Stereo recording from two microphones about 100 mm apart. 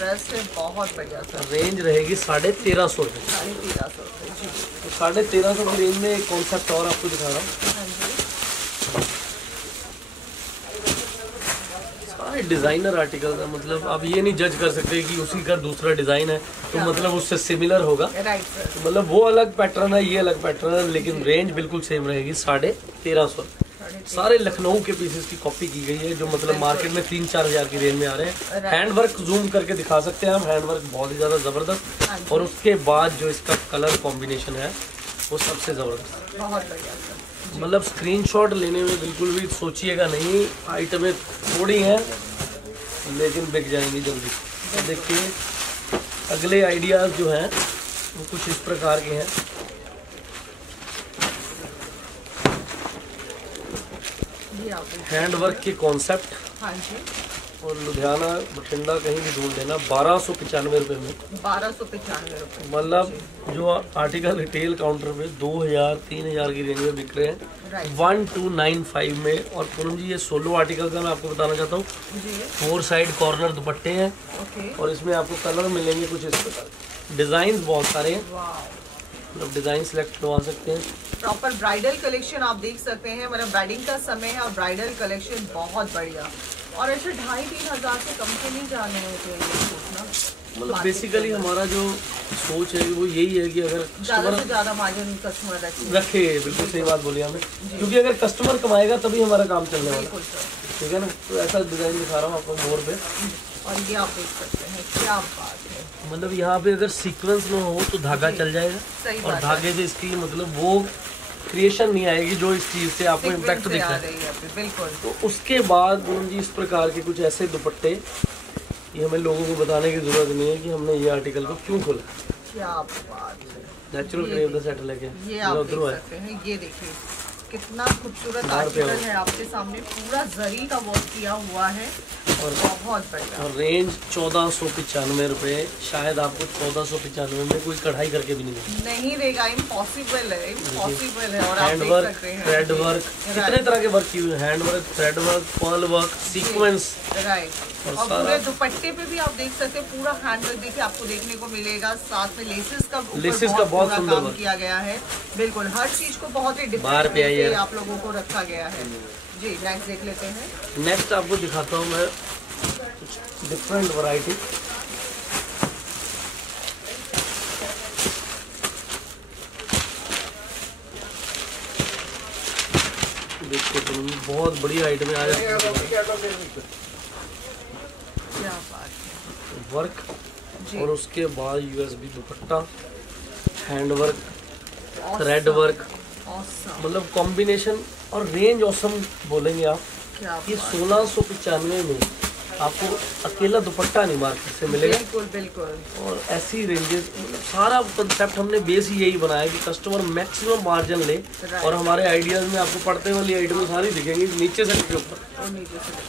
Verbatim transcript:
Dress है बहुत बढ़िया सर। रेंज रहेगी साढ़े तेरह सौ रुपये साढ़े तेरह सौ रुपये जी। तो साढ़े तेरह सौ की रेंज में एक कॉन्सेप्ट और आपको दिखा रहा हूँ। हाँ जी सारे डिज़ाइनर आर्टिकल है, मतलब आप ये नहीं जज कर सकते कि उसी का दूसरा डिज़ाइन है तो मतलब उससे सिमिलर होगा। Right sir. तो मतलब वो अलग पैटर्न है, ये अलग पैटर्न है, लेकिन रेंज बिल्कुल सेम रहेगी साढ़े तेरह सौ। सारे लखनऊ के पीसेस की कॉपी की गई है जो मतलब मार्केट में तीन चार हजार की रेंज में आ रहे हैं। हैंड वर्क जूम करके दिखा सकते हैं हम, हैंड वर्क बहुत ही ज्यादा जबरदस्त। और उसके बाद जो इसका कलर कॉम्बिनेशन है वो सबसे जबरदस्त, बहुत बढ़िया। मतलब स्क्रीनशॉट लेने में बिल्कुल भी सोचिएगा नहीं, आइटमें थोड़ी हैं लेकिन बिक जाएंगी जल्दी। देखिए अगले आइडियाज जो हैं वो कुछ इस प्रकार के हैं। हैंड वर्क के कॉन्सेप्ट। हाँ जी। और लुधियाना बठिंडा कहीं भी ढूंढ लेना, बारह सौ पचानवे रुपये में। बारह सौ पचानवे रुपये मतलब जो आर्टिकल रिटेल काउंटर पे दो हजार तीन हजार की रेंज में बिक रहे हैं वन टू नाइन फाइव में। और पूनम जी ये सोलो आर्टिकल का मैं आपको बताना चाहता हूँ, फोर साइड कॉर्नर दुपट्टे हैं और इसमें आपको कलर मिलेंगे कुछ इस प्रकार। डिजाइन बहुत सारे हैं, मतलब डिजाइन सिलेक्ट करवा सकते हैं। प्रॉपर ब्राइडल कलेक्शन आप देख सकते हैं, मतलब वेडिंग का समय है और ब्राइडल कलेक्शन बहुत बढ़िया। और ऐसे ढाई तीन हजार से कम से नहीं जाने होते हैं। मतलब बेसिकली हमारा जो सोच है वो यही है कि अगर ज़्यादा से ज़्यादा मार्जिन कस्टमर रखे रखे बिल्कुल सही बात बोली हमें, क्योंकि अगर कस्टमर कमाएगा तभी हमारा काम चलने वाला है, ठीक है ना। तो ऐसा डिजाइन दिखा रहा हूँ आपको मोर पे, और ये आप देख सकते हैं क्या बात है। मतलब यहाँ पे अगर सीक्वेंस में हो तो धागा चल जाएगा और धागे से इसकी मतलब वो क्रिएशन नहीं आएगी जो इस चीज से आपको इम्पैक्ट दिख रहा है। बिल्कुल। तो उसके बाद जी इस प्रकार के कुछ ऐसे दुपट्टे, ये हमें लोगों को बताने की जरूरत नहीं है कि हमने ये आर्टिकल को क्यों खोला। क्या बात है। नेचुरल क्रेप द सेट लेके ये आप देख सकते हैं। ये देखिए कितना खूबसूरत आर्टिकल है आपके सामने, पूरा जरी का वर्क किया हुआ है और बहुत बढ़िया। और रेंज चौदह सौ पचानवे रुपये। शायद आपको चौदह सौ पचानवे में कोई कढ़ाई करके भी नहीं नहीं देगा, इम्पॉसिबल है, इम्पॉसिबल है। और हैंड वर्क, थ्रेड वर्क, कितने तरह के वर्क किए हुए हैं, hand work, thread work, pearl work, sequence. Right. और पूरे दुपट्टे पे भी आप देख सकते हैं पूरा हैंड वर्क देखिए आपको देखने को मिलेगा, साथ में लेसेस का लेसेस का बहुत सुंदर काम किया गया है। बिल्कुल हर चीज को बहुत ही डिफरेंट आप लोगों को रखा गया है जी। नेक्स्ट देख लेते हैं। नेक्स्ट आपको दिखाता हूँ मैं कुछ डिफरेंट वैरायटी। देखिए तो बहुत बड़ी आइटम है आज। क्या बात है। वर्क और उसके बाद यूएसबी दुपट्टा, हैंड वर्क, थ्रेड वर्क, मतलब कॉम्बिनेशन और रेंज ऑसम बोलेंगे आप। ये सोलह सौ पचानवे में आपको अकेला दुपट्टा नहीं मार्केट से मिलेगा। बिल्कुल बिल्कुल। और ऐसी रेंजेस, मतलब सारा कंसेप्ट हमने बेस ही यही बनाया कि कस्टमर मैक्सिमम मार्जिन ले। और हमारे आइडियाज में आपको पढ़ते वाली आइटम सारी दिखेंगी नीचे से ऊपर।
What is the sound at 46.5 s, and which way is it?
Speech, 5° left (ahead or behind).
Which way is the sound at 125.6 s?
10° left (ahead or behind).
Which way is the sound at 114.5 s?
10° right (ahead or behind).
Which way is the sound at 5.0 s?
5° left (ahead or behind).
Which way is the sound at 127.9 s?
15° left (ahead or behind).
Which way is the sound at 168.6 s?
15° left (ahead or behind).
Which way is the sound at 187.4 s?
15° left (ahead or behind).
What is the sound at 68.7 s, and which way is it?
Speech, centre (ahead or behind).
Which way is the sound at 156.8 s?
Centre (ahead or behind).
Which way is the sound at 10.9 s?
45° right (ahead or behind).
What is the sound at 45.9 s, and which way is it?
Sizzle, 10° left (ahead or behind).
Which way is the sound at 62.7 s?
5° left (ahead or behind).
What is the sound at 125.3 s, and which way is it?
Speech, 10° right (ahead or behind).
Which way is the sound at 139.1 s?
15° right (ahead or behind).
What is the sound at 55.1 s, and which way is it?
Speech, 5° right (ahead or behind).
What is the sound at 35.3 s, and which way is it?
Speech, 15° right (ahead or behind).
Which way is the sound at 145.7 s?
5° right (ahead or behind).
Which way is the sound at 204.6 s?
Centre (ahead or behind).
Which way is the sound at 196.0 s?
10° left (ahead or behind).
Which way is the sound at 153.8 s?
5° right (ahead or behind).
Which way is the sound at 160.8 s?
5° left (ahead or behind).